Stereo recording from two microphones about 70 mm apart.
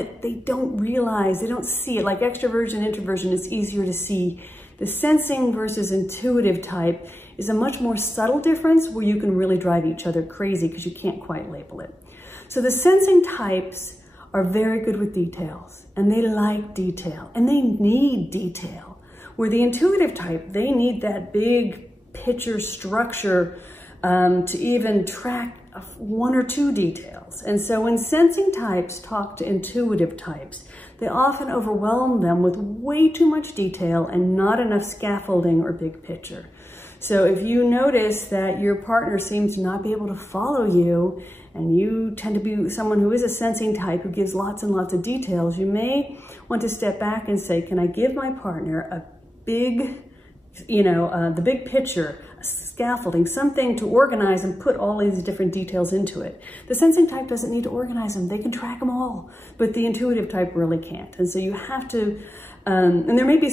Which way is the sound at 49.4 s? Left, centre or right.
Left.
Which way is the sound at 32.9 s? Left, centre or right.
Left.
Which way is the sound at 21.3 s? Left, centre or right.
Left.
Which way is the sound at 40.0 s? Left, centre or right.
Left.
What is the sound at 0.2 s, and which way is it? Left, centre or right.
A woman's voice, left.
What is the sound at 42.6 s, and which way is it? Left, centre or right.
A woman's voice, left.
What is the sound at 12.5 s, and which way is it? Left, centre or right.
A woman's voice, left.